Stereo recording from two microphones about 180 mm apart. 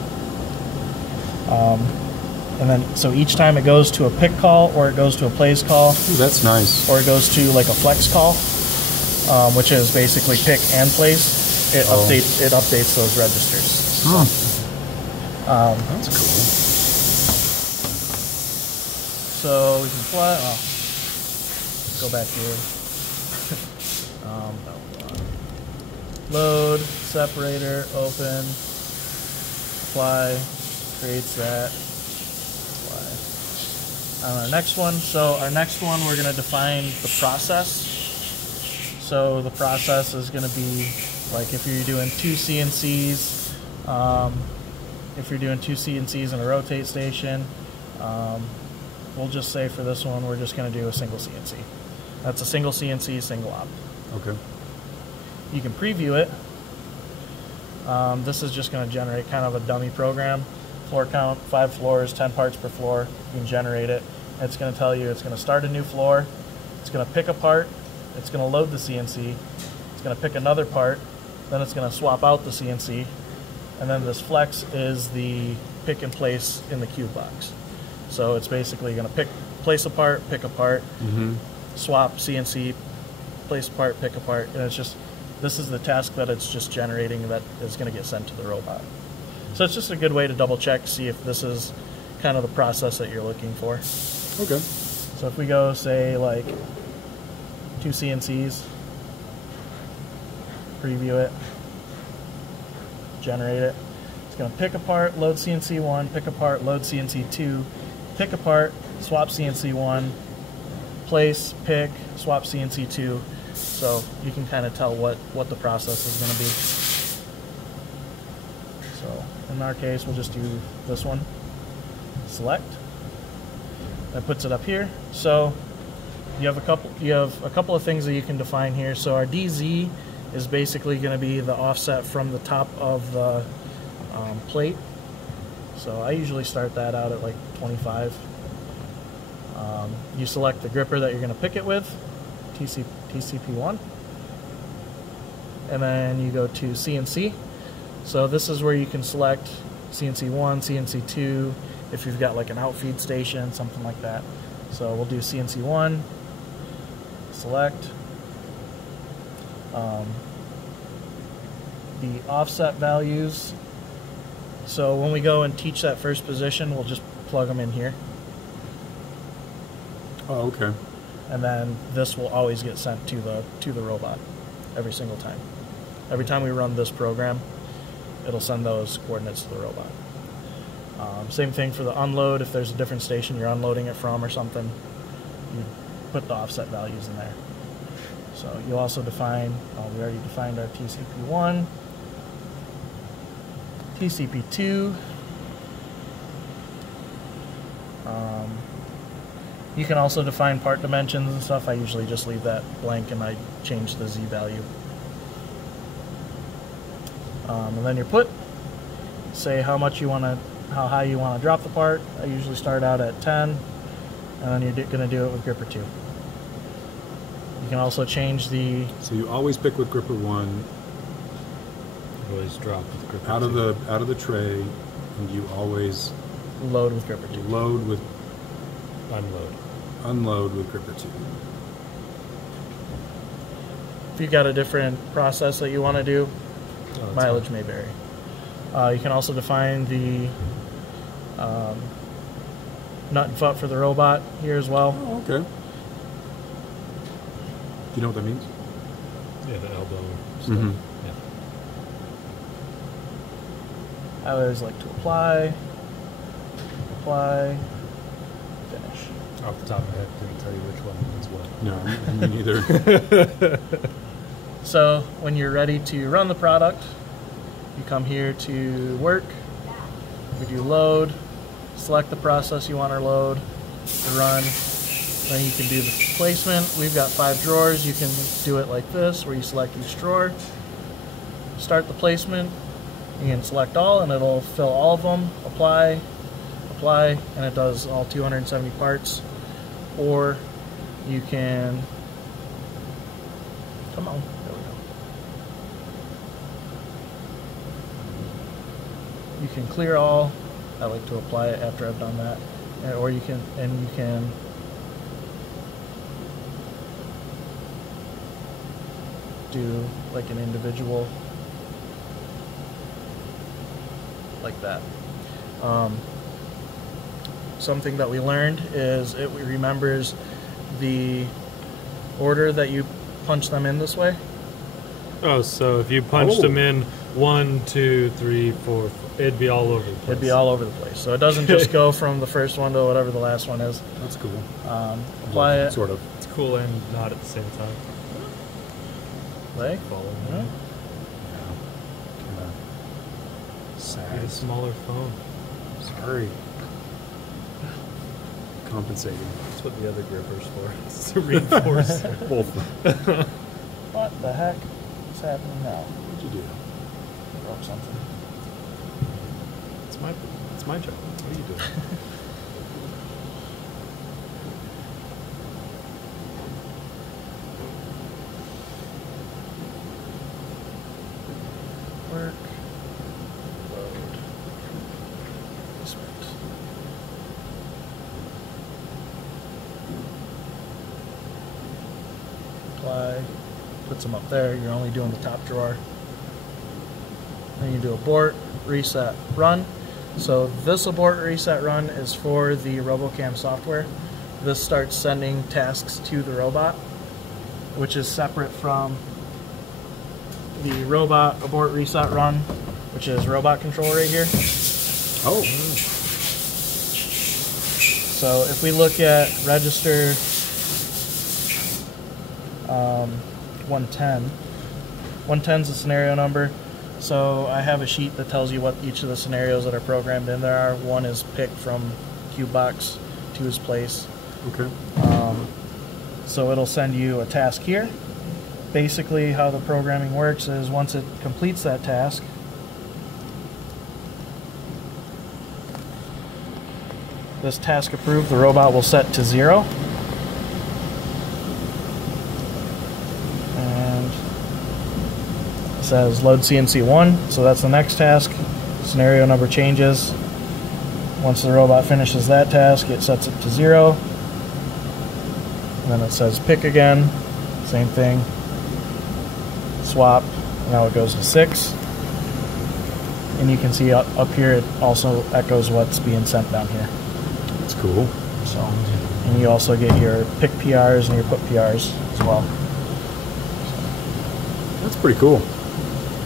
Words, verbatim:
Um, and then, so each time it goes to a pick call, or it goes to a plays call. Ooh, that's nice. Or it goes to like a flex call, um, which is basically pick and plays. It oh. updates it updates those registers. Oh. Um, that's cool. So we can fly. Oh, go back here. um, load, separator, open, apply, creates that. Apply. On our next one, so our next one we're going to define the process. So the process is going to be like if you're doing two C N Cs, um, if you're doing two C N Cs in a rotate station, um, we'll just say for this one we're just going to do a single C N C. That's a single C N C, single op. Okay. You can preview it. Um, this is just going to generate kind of a dummy program. Floor count, five floors, ten parts per floor. You can generate it. It's going to tell you it's going to start a new floor. It's going to pick a part. It's going to load the C N C. It's going to pick another part. Then it's going to swap out the C N C. And then this flex is the pick and place in the cube box. So it's basically going to pick, place a part, pick a part, mm-hmm. swap C N C, place a part, pick a part, and it's just, this is the task that it's just generating that is going to get sent to the robot. So it's just a good way to double check, see if this is kind of the process that you're looking for. Okay. So if we go, say, like two C N Cs, preview it, generate it. It's going to pick apart, load C N C one, pick apart, load C N C two, pick apart, swap C N C one, place, pick, swap C N C two. So you can kind of tell what, what the process is going to be. So in our case, we'll just do this one. Select. That puts it up here. So you have a couple you have a couple of things that you can define here. So our D Z is basically going to be the offset from the top of the um, plate. So I usually start that out at like twenty-five. Um, you select the gripper that you're going to pick it with, T C P one, and then you go to C N C. So this is where you can select C N C one, C N C two, if you've got like an outfeed station, something like that. So we'll do C N C one, select. Um, the offset values, so when we go and teach that first position, we'll just plug them in here. Oh, okay. And then this will always get sent to the to the robot every single time. Every time we run this program, it'll send those coordinates to the robot. Um, same thing for the unload. If there's a different station you're unloading it from or something, you put the offset values in there. So you'll also define, oh, we already defined our T C P one, T C P two. Um, you can also define part dimensions and stuff. I usually just leave that blank and I change the Z value. Um, and then your put, say how much you want to, how high you want to drop the part. I usually start out at ten, and then you're going to do it with gripper two. You can also change the... So you always pick with gripper one. Always drop with gripper out two. Of the out of the tray, and you always load with gripper two. Load with unload. Unload with gripper two. If you've got a different process that you want to do, oh, mileage fine. may vary. Uh, you can also define the um, nut and foot for the robot here as well. Oh, okay. Do you know what that means? Yeah, the elbow stuff. Mm-hmm. I always like to apply, apply, finish. Off the top of my head, didn't tell you which one means what. No, me neither. So when you're ready to run the product, you come here to work, we do load, select the process you want to load, to run, then you can do the placement. We've got five drawers. You can do it like this, where you select each drawer, start the placement, you can select all and it'll fill all of them, apply, apply, and it does all two hundred seventy parts. Or you can, come on, there we go. You can clear all. I like to apply it after I've done that. And, or you can, and you can do like an individual, like that. Um, something that we learned is it remembers the order that you punch them in this way. Oh, so if you punched oh. them in one, two, three, four, four, it'd be all over the place. It'd be all over the place. So it doesn't just go from the first one to whatever the last one is. That's cool. Um, apply yeah, it. Sort of. It's cool and not at the same time. Play. Follow me. Yeah. Sad. A smaller phone. Sorry. Compensating. That's what the other gripper's for. It's to reinforce both. What the heck is happening now? What'd you do? I broke something. It's my, it's my job. What are you doing? Work. Apply, puts them up there. You're only doing the top drawer. Then you do abort, reset, run. So this abort, reset, run is for the RoboCam software. This starts sending tasks to the robot, which is separate from the robot abort, reset, run, which is robot control right here. Oh. So if we look at register Um, one ten. one ten is the scenario number. So I have a sheet that tells you what each of the scenarios that are programmed in there are. One is picked from CubeBox, two is place. Okay. Um, so it'll send you a task here. Basically how the programming works is once it completes that task, this task approved, the robot will set to zero. Says load C N C one, so that's the next task. Scenario number changes. Once the robot finishes that task, it sets it to zero. And then it says pick again, same thing. Swap, now it goes to six. And you can see up, up here it also echoes what's being sent down here. That's cool. So, and you also get your pick P Rs and your put P Rs as well. So. That's pretty cool.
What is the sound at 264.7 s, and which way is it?
Speech, 55° right (ahead or behind).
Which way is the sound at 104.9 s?
45° right (ahead or behind).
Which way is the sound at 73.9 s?
45° right (ahead or behind).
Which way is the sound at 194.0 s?
40° right (ahead or behind).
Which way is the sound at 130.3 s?
50° right (ahead or behind).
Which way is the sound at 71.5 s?
45° right (ahead or behind).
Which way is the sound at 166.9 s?
45° right (ahead or behind).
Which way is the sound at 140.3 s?
50° right (ahead or behind).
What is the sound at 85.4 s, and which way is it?
Speech, 50° right (ahead or behind).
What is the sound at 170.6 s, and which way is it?
Speech, 30° right (ahead or behind).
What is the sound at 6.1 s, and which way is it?
Speech, 30° right (ahead or behind).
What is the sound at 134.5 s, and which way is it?
Speech, 55° right (ahead or behind).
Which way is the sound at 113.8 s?
60° right (ahead or behind).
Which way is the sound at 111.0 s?
45° right (ahead or behind).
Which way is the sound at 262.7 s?
40° left (ahead or behind).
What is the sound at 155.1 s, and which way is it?
Speech, 45° right (ahead or behind).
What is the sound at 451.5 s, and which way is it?
Speech, 45° right (ahead or behind).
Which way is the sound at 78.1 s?
50° right (ahead or behind).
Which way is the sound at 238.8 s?
45° right (ahead or behind).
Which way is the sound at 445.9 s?
50° right (ahead or behind).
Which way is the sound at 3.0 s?
50° right (ahead or behind).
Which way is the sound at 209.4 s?
45° right (ahead or behind).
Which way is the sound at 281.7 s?
55° right (ahead or behind).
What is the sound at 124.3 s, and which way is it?
Speech, 45° right (ahead or behind).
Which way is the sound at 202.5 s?
50° right (ahead or behind).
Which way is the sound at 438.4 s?
35° right (ahead or behind).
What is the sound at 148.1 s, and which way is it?
Speech, 55° right (ahead or behind).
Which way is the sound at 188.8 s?
45° right (ahead or behind).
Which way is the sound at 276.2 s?
50° right (ahead or behind).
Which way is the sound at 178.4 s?
45° right (ahead or behind).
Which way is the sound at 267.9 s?
55° right (ahead or behind).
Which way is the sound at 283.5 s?
55° right (ahead or behind).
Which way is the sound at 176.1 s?
55° right (ahead or behind).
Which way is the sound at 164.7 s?
45° right (ahead or behind).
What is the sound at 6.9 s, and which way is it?
Speech, 45° right (ahead or behind).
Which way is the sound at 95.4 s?
40° right (ahead or behind).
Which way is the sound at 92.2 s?
55° right (ahead or behind).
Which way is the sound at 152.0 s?
60° right (ahead or behind).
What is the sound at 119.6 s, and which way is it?
Speech, 45° right (ahead or behind).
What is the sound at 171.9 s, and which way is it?
Speech, 50° right (ahead or behind).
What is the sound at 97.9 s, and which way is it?
Speech, 40° right (ahead or behind).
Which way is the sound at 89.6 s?
45° right (ahead or behind).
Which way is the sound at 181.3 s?
45° right (ahead or behind).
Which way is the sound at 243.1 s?
45° right (ahead or behind).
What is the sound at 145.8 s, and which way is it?
Speech, 45° right (ahead or behind).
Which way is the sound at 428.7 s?
45° right (ahead or behind).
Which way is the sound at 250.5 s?
20° right (ahead or behind).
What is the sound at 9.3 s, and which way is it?
Speech, 50° right (ahead or behind).